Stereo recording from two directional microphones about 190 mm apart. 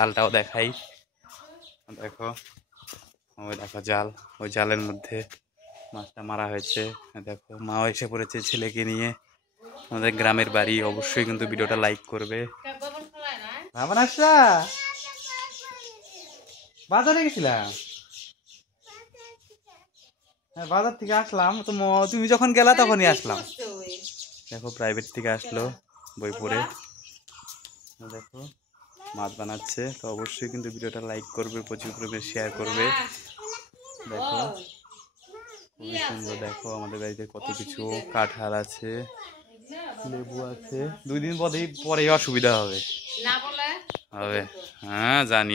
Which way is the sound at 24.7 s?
15° left (ahead or behind).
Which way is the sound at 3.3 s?
15° left (ahead or behind).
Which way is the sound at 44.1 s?
5° left (ahead or behind).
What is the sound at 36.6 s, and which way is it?
Speech, 10° left (ahead or behind).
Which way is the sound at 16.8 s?
25° left (ahead or behind).